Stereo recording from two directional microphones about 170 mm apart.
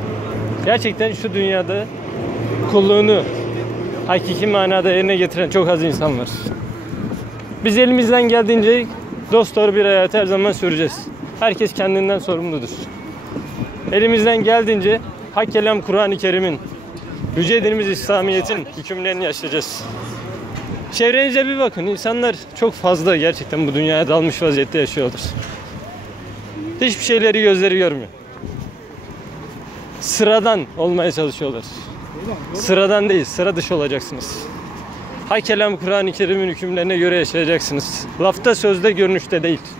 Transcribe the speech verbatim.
Gerçekten şu dünyada kulluğunu hakiki manada yerine getiren çok az insan var. Biz elimizden geldiğince dosdoğru bir hayatı her zaman süreceğiz. Herkes kendinden sorumludur. Elimizden geldiğince hak kelam Kur'an-ı Kerim'in, yüce dinimiz İslamiyet'in hükümlerini yaşayacağız. Çevrenize bir bakın. İnsanlar çok fazla gerçekten bu dünyaya dalmış vaziyette yaşıyorlar. Hiçbir şeyleri gözleri görmüyor. Sıradan olmaya çalışıyorlar. Sıradan değil, sıra dışı olacaksınız. Hak kelam Kur'an-ı Kerim'in hükümlerine göre yaşayacaksınız. Lafta, sözde, görünüşte değil.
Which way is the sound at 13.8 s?
20° left (ahead or behind).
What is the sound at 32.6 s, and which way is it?
Speech, 10° left (ahead or behind).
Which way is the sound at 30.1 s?
15° left (ahead or behind).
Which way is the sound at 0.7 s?
15° left (ahead or behind).